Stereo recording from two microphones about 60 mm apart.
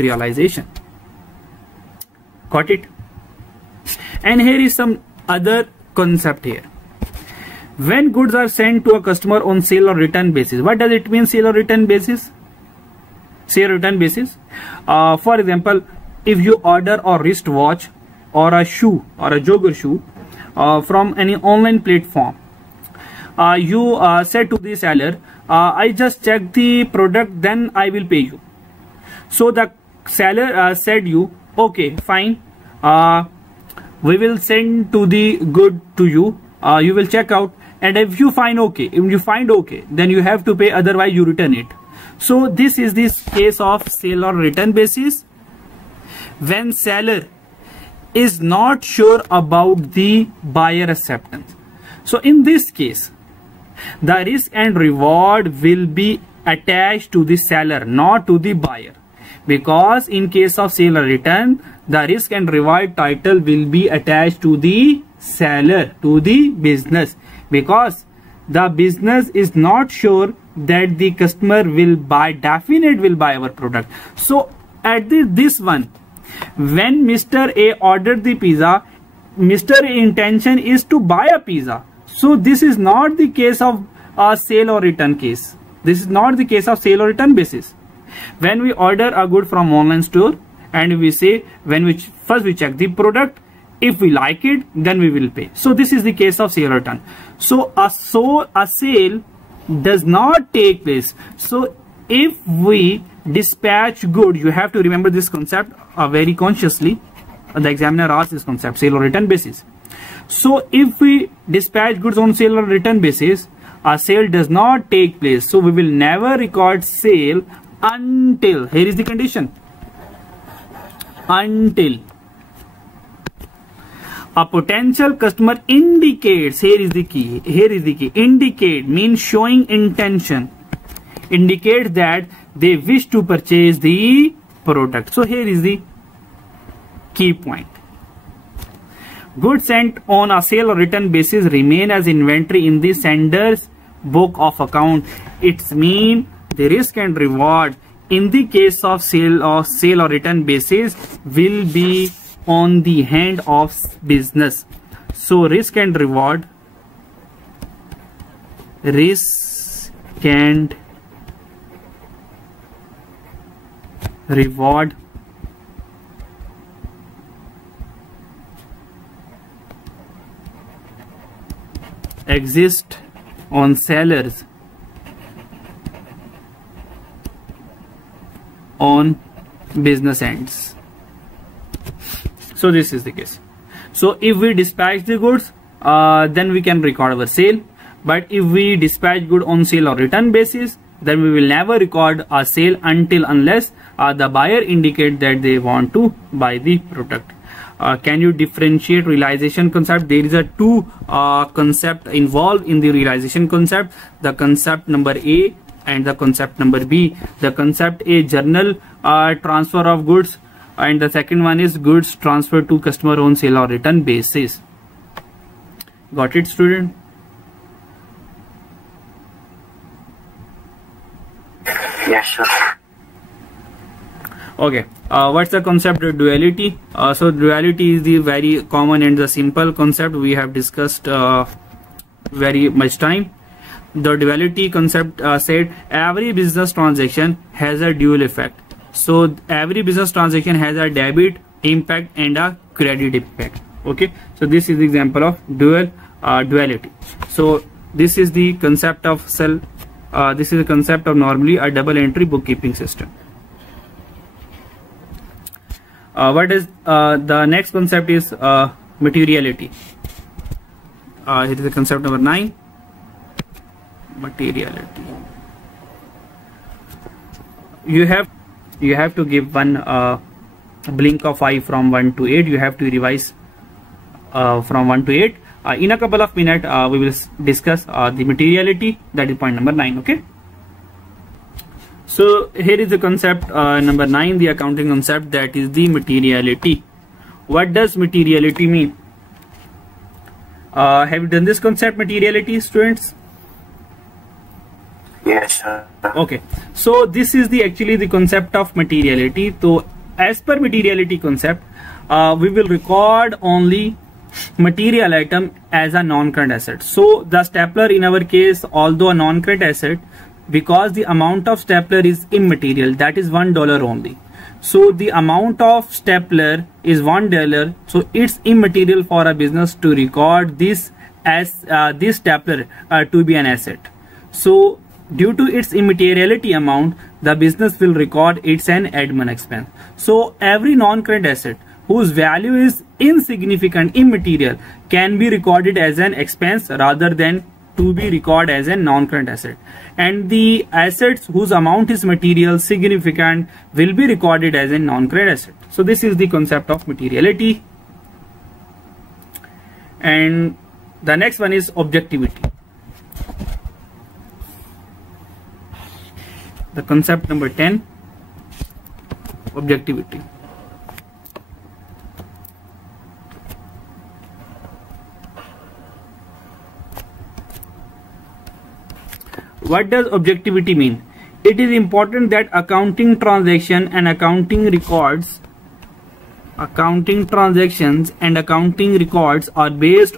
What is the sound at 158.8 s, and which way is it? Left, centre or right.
Speech, left.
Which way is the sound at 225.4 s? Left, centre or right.
Left.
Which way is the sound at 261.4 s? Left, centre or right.
Left.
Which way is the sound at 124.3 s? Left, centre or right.
Left.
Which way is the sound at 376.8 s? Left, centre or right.
Left.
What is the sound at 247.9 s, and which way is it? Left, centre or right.
Speech, left.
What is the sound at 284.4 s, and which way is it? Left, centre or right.
Speech, left.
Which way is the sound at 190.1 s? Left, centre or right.
Centre.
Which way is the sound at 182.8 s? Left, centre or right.
Centre.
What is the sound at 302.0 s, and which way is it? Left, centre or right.
Speech, centre.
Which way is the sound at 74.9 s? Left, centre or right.
Left.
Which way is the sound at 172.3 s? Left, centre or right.
Centre.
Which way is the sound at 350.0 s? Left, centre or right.
Centre.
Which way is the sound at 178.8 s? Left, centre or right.
Centre.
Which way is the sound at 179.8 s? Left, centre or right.
Centre.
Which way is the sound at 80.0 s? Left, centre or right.
Centre.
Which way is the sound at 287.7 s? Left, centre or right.
Left.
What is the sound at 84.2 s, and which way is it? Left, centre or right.
Speech, left.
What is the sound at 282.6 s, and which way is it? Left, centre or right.
Speech, left.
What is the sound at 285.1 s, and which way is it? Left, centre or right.
Speech, left.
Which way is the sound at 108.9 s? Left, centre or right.
Centre.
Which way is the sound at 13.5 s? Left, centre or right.
Centre.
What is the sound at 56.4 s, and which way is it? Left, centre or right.
Speech, centre.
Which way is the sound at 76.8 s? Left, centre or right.
Centre.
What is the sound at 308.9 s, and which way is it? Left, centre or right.
Speech, centre.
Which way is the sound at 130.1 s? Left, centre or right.
Left.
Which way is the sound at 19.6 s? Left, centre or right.
Centre.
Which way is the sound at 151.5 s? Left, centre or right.
Centre.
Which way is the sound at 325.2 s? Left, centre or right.
Centre.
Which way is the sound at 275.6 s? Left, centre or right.
Left.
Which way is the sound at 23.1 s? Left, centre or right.
Left.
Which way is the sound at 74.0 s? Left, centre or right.
Left.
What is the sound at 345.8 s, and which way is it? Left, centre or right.
Speech, centre.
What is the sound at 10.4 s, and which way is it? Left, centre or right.
Speech, left.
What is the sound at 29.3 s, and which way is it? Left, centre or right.
A man's voice, left.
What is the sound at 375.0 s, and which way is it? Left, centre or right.
Speech, left.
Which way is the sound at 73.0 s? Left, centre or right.
Centre.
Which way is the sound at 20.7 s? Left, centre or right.
Centre.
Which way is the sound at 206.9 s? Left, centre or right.
Left.